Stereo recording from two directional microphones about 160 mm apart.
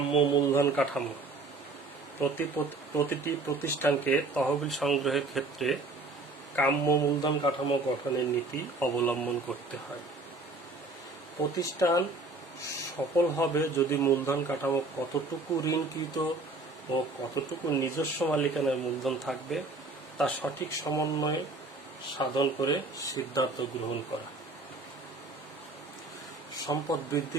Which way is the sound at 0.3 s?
20° left (ahead or behind).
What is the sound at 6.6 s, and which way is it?
Speech, 15° left (ahead or behind).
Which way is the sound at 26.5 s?
25° left (ahead or behind).